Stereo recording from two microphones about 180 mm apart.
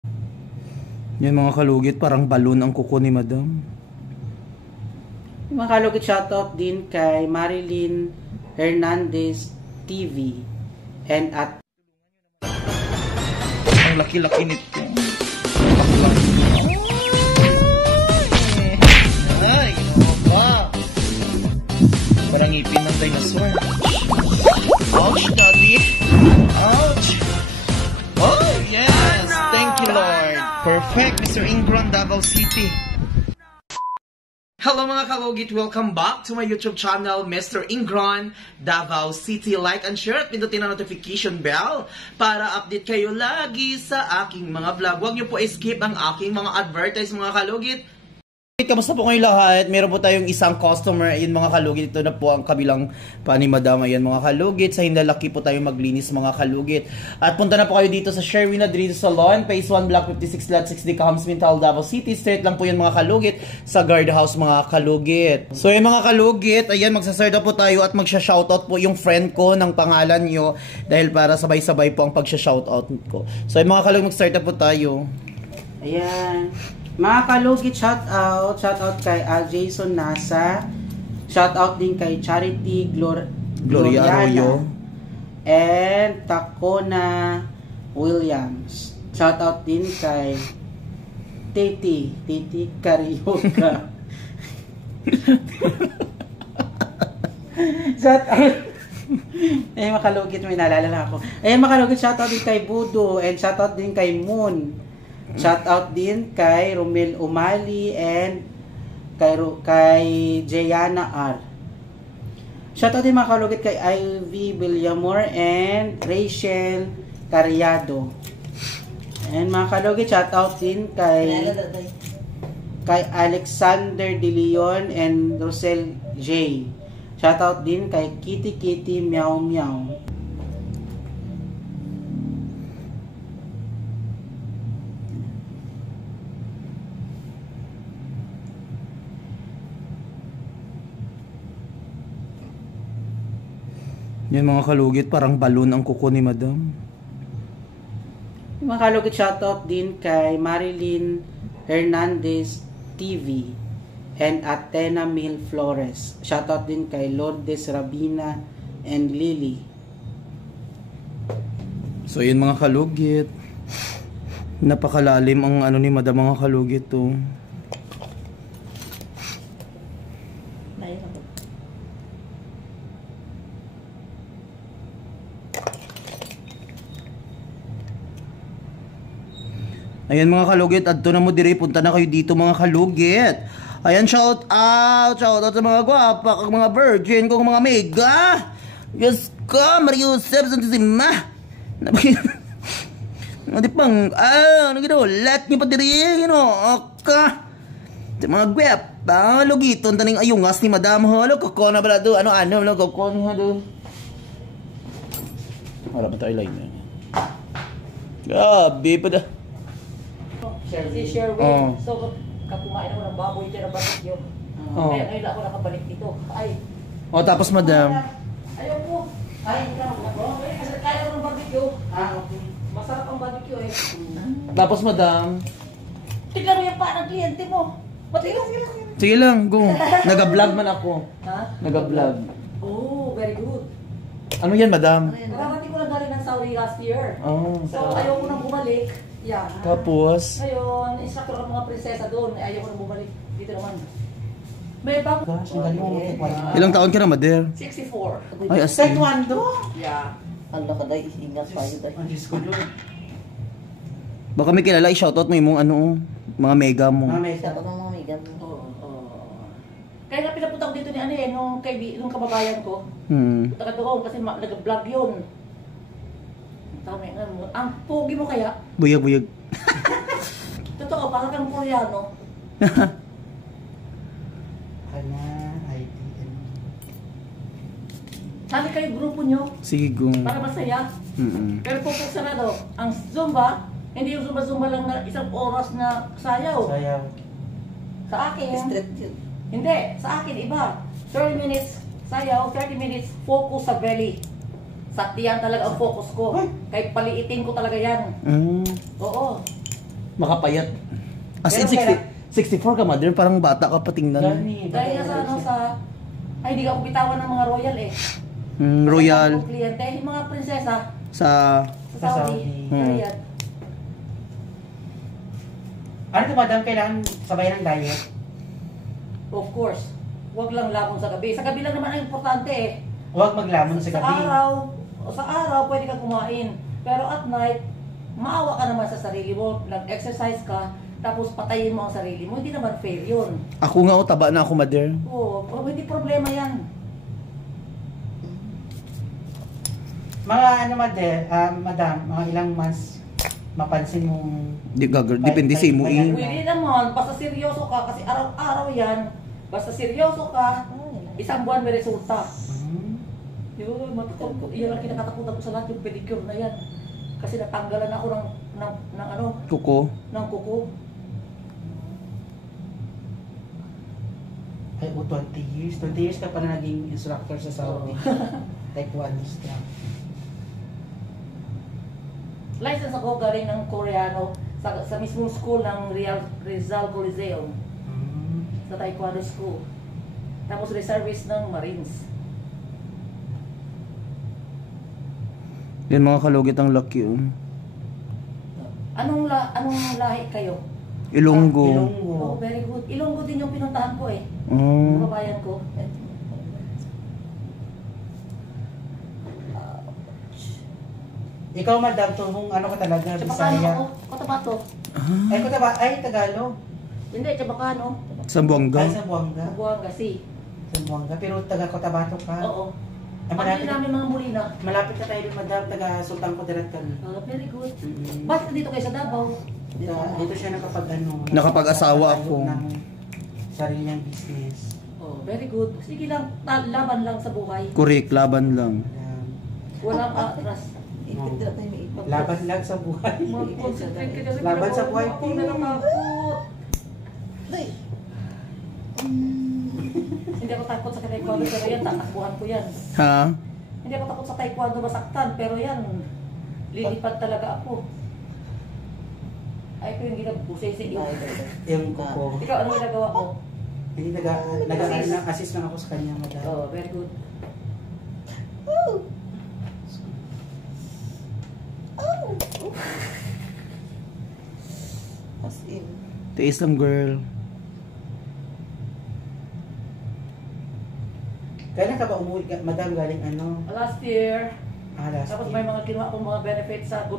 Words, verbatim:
Yan mga kalugit, parang balon ang kuko ni Madam. Mga kalugit, shoutout din kay Marilyn Hernandez T V and at ang laki-laki nito. Ay, ba? Parang ngipin ng dinosaur. Ouch, daddy. Ouch. Oh, yes. Thank you, Lord. Perfect, Mister Ingram, Davao City. Hello mga kalugit, welcome back to my YouTube channel, Mister Ingron, Davao City. Like and share at pindutin ang notification bell para update kayo lagi sa aking mga vlog. Huwag niyo po skip ang aking mga advertise mga kalugit. Kamusta po kayo lahat? Meron po tayong isang customer, ayun mga kalugit. Ito na po ang kabilang pa ni Madam, ayan mga kalugit. Sa Hindalaki po tayo maglinis mga kalugit. At punta na po kayo dito sa Sherwin Adrido Salon, Phase one, Block fifty-six, Lot six D, Cahams Mintal, Davao City. Straight lang po yan mga kalugit sa guardhouse mga kalugit. So ayun mga kalugit, ayan magsasarda po tayo at magsha-shoutout po yung friend ko ng pangalan nyo dahil para sabay-sabay po ang pagsha-shoutout ko. So ayun mga kalugit, magsarda po tayo. Ayan. Mga kalugit, shout out, shout out kay Al Jason Nasa, shout out din kay Charity Glor Gloria Arroyo and Takona Williams. Shout out din kay Titi, Titi Carioca. Shout out. Eh mga kalugit, may naalala na ako. Eh mga kalugit, shout out din kay Budo and shout out din kay Moon. Shout out din kay Romel Umali and kay, kay Jayana R. Shout out din mga kalugit kay Ivy Villamor and Rachel Cariado. And mga kalugit, shout out din kay kay Alexander De Leon and Rosel J. Shout out din kay Kitty Kitty Meow Meow. Yan mga kalugit, parang balon ang kuko ni Madam. Mga kalugit, shoutout din kay Marilyn Hernandez T V and Athena Mil Flores. Shoutout din kay Lourdes Rabina and Lily. So yun mga kalugit, napakalalim ang ano ni Madam mga kalugit to. Ayan mga kalugit, adto na mo dire, punta na kayo dito mga kalugit. Ayan, shout out, shout out sa mga gwapa, kag mga virgin, kag mga mega. Diyos ko, Mario Yusef, Santissima. Hindi pang, ah, ano gino, lahat nyo pa dire, gino, oka. Sa mga gwapa, lugiton, taning ayungas ni Madam, halo, koko na bala do, ano, ano, ano, koko na do. Wala pa tayo line na. Grabe pa da. Si Sherwin, oh. So kakumain ako ng baboy dyan ang batik yun. Oh. Kaya ngayon ako nakabalik dito. Ay. O oh, tapos Madam. Ayaw po. Ay, hindi na ako. Kasi kaya ko ng barbecue. Ah, okay. Masarap ang barbecue eh. Tapos Madam. Tignan mo yung pa ng kliyente mo. Pati lang, sige lang. Sige lang, go. Nag-vlog man ako. Ha? Nag-vlog. Oh, very good. Ano yan Madam? Nakabati ko lang galing ng Saudi last year. Oh. So ayaw ko nang bumalik. Yeah. Tapos? Ayun, instructor ng mga prinsesa doon. Ayaw ko na bumalik. Dito naman. May bago. Ilang taon ka na, Mader? sixty-four. Ay, asin. Taekwondo? Yeah. Ang lakaday, ingat pa yun. Ang Diyos ko doon. Baka may kilala, i-shoutout mo yung ano, mga mega mo. Mga mega. Shoutout mo mga mega mo. Oo, oo. Kaya nga pinapunta ko dito ni ano eh, nung, kay, nung kababayan ko. Hmm. Punta ka doon kasi nag-vlog yun. Tama nga mo. Ang pogi mo kaya? Buyag-buyag. Totoo, parang kang Koreano. Kana, I T M. Sali kayo grupo nyo. Sige, gung. Para masaya. Mm-mm. Pero pupuk sarado, ang Zumba, hindi yung Zumba-Zumba lang na isang oras na sayaw. Sayaw. Sa akin, hindi. Sa akin, iba. thirty minutes sayaw, thirty minutes focus sa belly. Sa tiyan talaga ang focus ko. Kahit paliitin ko talaga yan. Mm. Oo. Makapayat. As in sixty-four ka, mother. Parang bata ka patingnan. Dahil sa ano sa... Ay, hindi ka ako bitawan ng mga royal eh. Mm, royal. Ang kliyente, yung mga prinsesa. Sa... Sa Saudi. Hmm. Ano ito, madam? Kailangan sabay ng diet? Of course. Huwag lang lamon sa gabi. Sa gabi lang naman ang importante eh. Huwag maglamon sa gabi. Sa araw, o sa araw, pwede kang kumain. Pero at night, maawa ka naman sa sarili mo. Nag-exercise ka, tapos patayin mo ang sarili mo. Hindi naman fair yun. Ako nga o, taba na ako, mother. Oo, hindi problema yan. Mga ano, mother, uh, madam, mga ilang months, mapansin mong... Di gagawin, depende sa imo. Hindi naman, basta seryoso ka, kasi araw-araw yan, basta seryoso ka, isang buwan may resulta. Yo, matakot ko. Iyan ang kinakatakutan ko sa lahat, yung pedicure na yan. Kasi natanggalan ako ng, ng, ng ano? Kuko. Ng kuko. Ay, oh, twenty years. twenty years ka pala naging instructor sa Saudi. Taekwondo staff. License ako galing ng Koreano sa, sa mismong school ng Real Rizal Coliseum. Hmm. Sa Taekwondo school. Tapos reservist ng Marines. Yan mga kalugit ang laki um. Anong la anong lahi kayo? Ilonggo. Ah, Ilonggo. Oh, very good. Ilonggo din yung pinuntahan ko eh. Mm. Kababayan ko. Ikaw, madam, to kung ano ka talaga, Bisaya. Cotabato. Ah. Ay, Cotabato. Ay, Tagalog. Hindi, Chabacano. Zamboanga. Ay, Zamboanga. Zamboanga, si. Zamboanga, pero taga Cotabato ka. Oo. Ay, malapit namin mga Molina. Malapit ka tayo din, madam, taga Sultan Kudarat ka. Oh, very good. Mm-hmm. Bakit dito kayo sa Davao? Dito, dito siya nakapag ano. Nakapag-asawa ako. Ng sarili niyang business. Oh, very good. Sige lang, laban lang sa buhay. Correct, laban lang. Walang atras. Laban lang sa buhay. Laban sa buhay. Ako na natakot. Hindi ako takot sa taekwondo, pero yan, tatakbuhan ko yan. Ha? Hindi ako takot sa taekwondo masaktan, pero yan, lilipad talaga ako. Ay, ito yung ginabusisi yung... Yung kuko. Ikaw, ano ginagawa ko? Hindi, nag-assist lang ako sa kanya, madam. Oh, very good. Oh! Oh! As in. Taste lang, girl. Kailan ka ba umuwi, madam, galing ano? Last year. Ah, last Tapos year. May mga kinuha akong mga benefits sa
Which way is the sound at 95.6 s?
50° left (ahead or behind).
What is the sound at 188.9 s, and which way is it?
A man's voice, 50° left (ahead or behind).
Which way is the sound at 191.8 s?
65° left (ahead or behind).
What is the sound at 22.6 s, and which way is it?
A woman's voice, centre (ahead or behind).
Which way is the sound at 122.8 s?
5° left (ahead or behind).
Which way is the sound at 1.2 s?
65° left (ahead or behind).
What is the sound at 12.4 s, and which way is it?
Music, centre (ahead or behind).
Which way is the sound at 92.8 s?
5° left (ahead or behind).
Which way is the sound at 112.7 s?
5° left (ahead or behind).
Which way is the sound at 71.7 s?
65° left (ahead or behind).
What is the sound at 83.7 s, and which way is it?
Speech, 75° left (ahead or behind).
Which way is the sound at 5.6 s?
5° right (ahead or behind).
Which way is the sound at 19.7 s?
Centre (ahead or behind).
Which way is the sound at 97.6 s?
15° left (ahead or behind).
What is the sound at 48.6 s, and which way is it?
Speech, 45° left (ahead or behind).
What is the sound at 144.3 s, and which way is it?
A man's voice, 65° left (ahead or behind).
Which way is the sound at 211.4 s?
60° left (ahead or behind).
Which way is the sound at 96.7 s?
65° left (ahead or behind).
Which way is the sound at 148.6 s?
5° right (ahead or behind).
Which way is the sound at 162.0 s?
65° left (ahead or behind).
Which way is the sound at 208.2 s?
40° left (ahead or behind).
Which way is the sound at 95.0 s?
60° left (ahead or behind).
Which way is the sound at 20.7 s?
Centre (ahead or behind).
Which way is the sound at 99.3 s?
Centre (ahead or behind).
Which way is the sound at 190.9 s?
65° left (ahead or behind).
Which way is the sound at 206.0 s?
45° left (ahead or behind).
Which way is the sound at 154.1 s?
5° right (ahead or behind).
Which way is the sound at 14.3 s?
Centre (ahead or behind).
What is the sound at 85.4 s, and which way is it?
Speech, 5° left (ahead or behind).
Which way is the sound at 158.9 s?
5° right (ahead or behind).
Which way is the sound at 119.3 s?
5° left (ahead or behind).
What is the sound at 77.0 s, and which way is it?
Speech, 15° right (ahead or behind).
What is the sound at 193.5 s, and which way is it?
Speech, 65° left (ahead or behind).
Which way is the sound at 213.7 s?
70° left (ahead or behind).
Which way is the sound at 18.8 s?
Centre (ahead or behind).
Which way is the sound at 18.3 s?
Centre (ahead or behind).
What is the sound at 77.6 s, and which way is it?
Speech, centre (ahead or behind).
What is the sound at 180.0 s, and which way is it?
A man's voice, 65° left (ahead or behind).